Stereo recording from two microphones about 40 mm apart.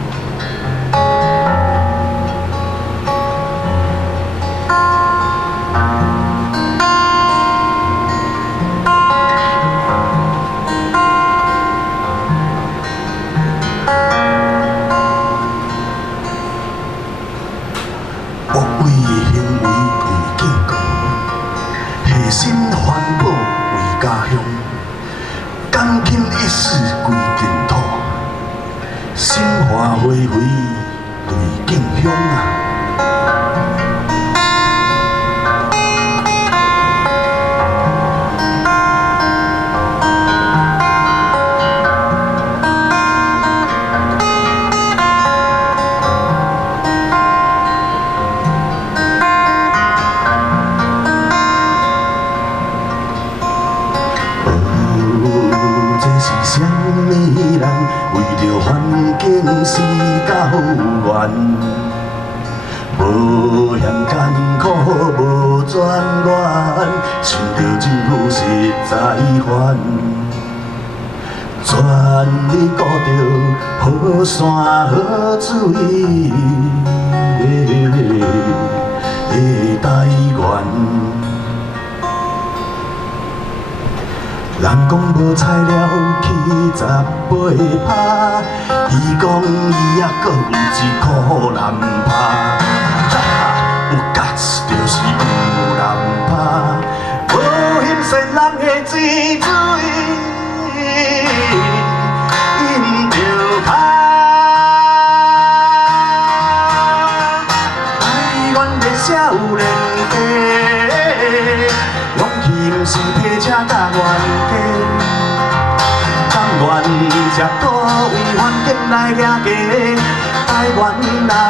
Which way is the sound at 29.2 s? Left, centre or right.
Centre.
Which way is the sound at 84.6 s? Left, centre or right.
Centre.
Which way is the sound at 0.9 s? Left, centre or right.
Centre.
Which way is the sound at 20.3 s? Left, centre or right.
Centre.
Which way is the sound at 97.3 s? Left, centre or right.
Centre.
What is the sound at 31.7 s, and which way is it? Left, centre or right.
Music, centre.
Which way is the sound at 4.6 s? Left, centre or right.
Centre.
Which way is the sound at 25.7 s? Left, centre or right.
Centre.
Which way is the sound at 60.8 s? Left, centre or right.
Centre.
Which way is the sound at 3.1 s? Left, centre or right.
Centre.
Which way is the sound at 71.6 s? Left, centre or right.
Centre.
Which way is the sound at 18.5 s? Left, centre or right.
Centre.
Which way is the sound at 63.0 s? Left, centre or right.
Centre.